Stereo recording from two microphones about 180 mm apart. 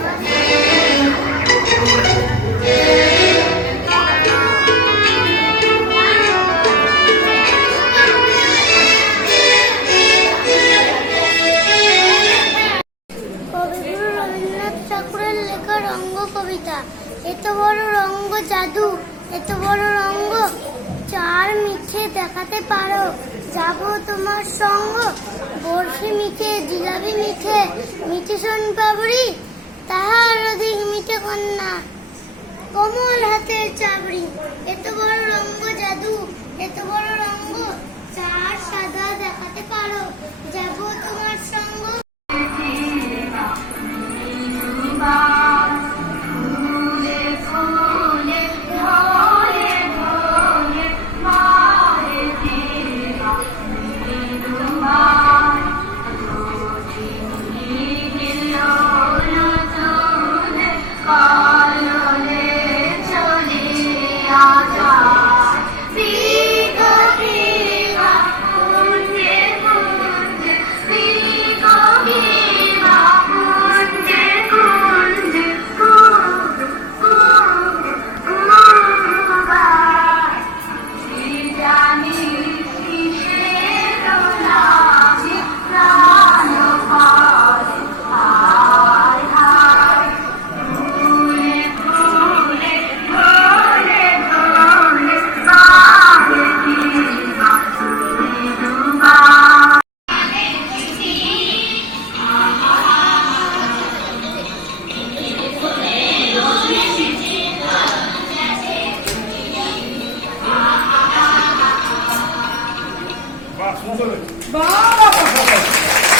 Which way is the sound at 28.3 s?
5° right (ahead or behind).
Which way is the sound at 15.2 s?
Centre (ahead or behind).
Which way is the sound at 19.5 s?
5° right (ahead or behind).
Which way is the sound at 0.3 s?
55° left (ahead or behind).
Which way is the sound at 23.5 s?
15° right (ahead or behind).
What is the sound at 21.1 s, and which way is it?
Child singing, 5° right (ahead or behind).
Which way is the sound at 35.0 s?
65° left (ahead or behind).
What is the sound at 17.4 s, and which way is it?
Child singing, centre (ahead or behind).